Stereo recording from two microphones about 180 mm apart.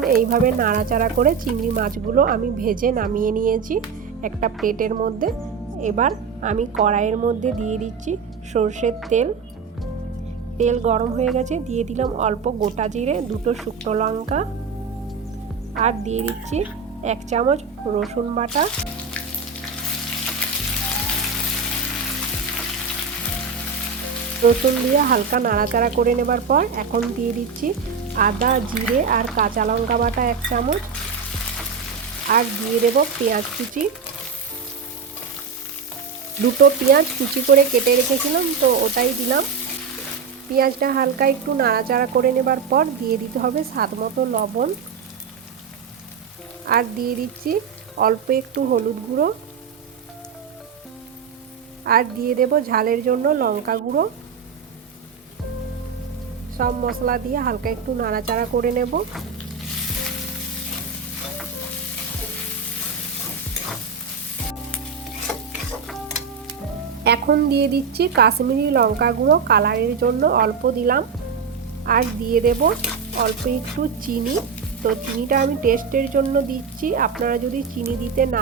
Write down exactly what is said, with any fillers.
এইভাবে নাড়াচাড়া করে চিংড়ি মাছগুলো আমি ভেজে নামিয়ে নিয়েছি একটা প্লেটের মধ্যে। এবার আমি কড়াইয়ের মধ্যে দিয়ে দিচ্ছি সরষের তেল। তেল গরম হয়ে গেছে, দিয়ে দিলাম অল্প গোটা জিরে, দুটো শুকনো লঙ্কা, আর দিয়ে দিচ্ছি এক চামচ রসুন বাটা। রসুন দিয়ে হালকা নাড়াচাড়া করে নেবার পর এখন দিয়ে দিচ্ছি আদা, জিরে আর কাঁচা লঙ্কা বাটা এক চামচ, আর দিয়ে দেব পেঁয়াজ কুচি। দুটো পেঁয়াজ কুচি করে কেটে রেখেছিলাম, তো ওটাই দিলাম। পেঁয়াজটা হালকা একটু নাড়াচাড়া করে নেবার পর দিয়ে দিতে হবে স্বাদ মতো লবণ, আর দিয়ে দিচ্ছি অল্প একটু হলুদ গুঁড়ো, আর দিয়ে দেব ঝালের জন্য লঙ্কা গুঁড়ো। সব মশলা দিয়ে হালকা একটু নাড়াচাড়া করে নেব। এখন দিয়ে দিচ্ছি কাশ্মীরি লঙ্কা গুঁড়ো, কালারের জন্য অল্প দিলাম, আর দিয়ে দেব অল্প একটু চিনি। তো চিনিটা আমি টেস্টের জন্য দিচ্ছি, আপনারা যদি চিনি দিতে না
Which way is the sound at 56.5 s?
55° right (ahead or behind).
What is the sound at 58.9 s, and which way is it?
Speech, 65° right (ahead or behind).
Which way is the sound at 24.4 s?
50° right (ahead or behind).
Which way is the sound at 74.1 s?
50° right (ahead or behind).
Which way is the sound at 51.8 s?
55° right (ahead or behind).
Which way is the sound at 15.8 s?
40° right (ahead or behind).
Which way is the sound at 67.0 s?
65° right (ahead or behind).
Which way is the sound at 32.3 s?
50° right (ahead or behind).